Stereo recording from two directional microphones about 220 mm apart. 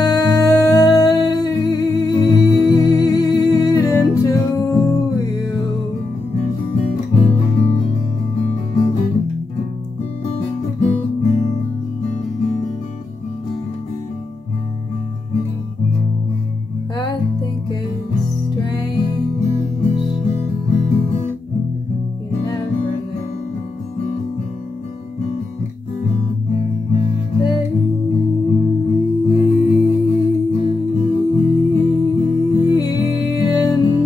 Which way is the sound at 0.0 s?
15° left (ahead or behind).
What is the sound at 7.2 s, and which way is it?
Music, 25° left (ahead or behind).